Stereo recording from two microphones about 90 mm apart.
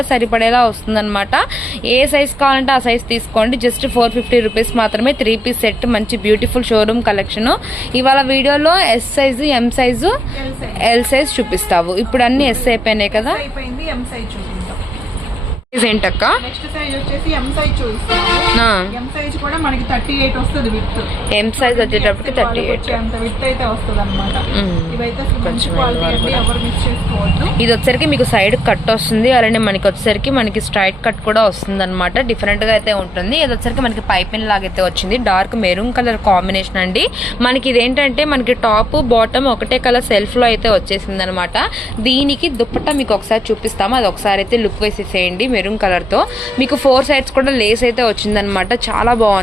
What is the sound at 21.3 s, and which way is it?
A woman's voice, 15° right (ahead or behind).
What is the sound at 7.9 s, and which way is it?
Speech, 25° right (ahead or behind).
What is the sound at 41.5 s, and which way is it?
A woman's voice, centre (ahead or behind).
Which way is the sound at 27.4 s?
25° right (ahead or behind).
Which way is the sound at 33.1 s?
Centre (ahead or behind).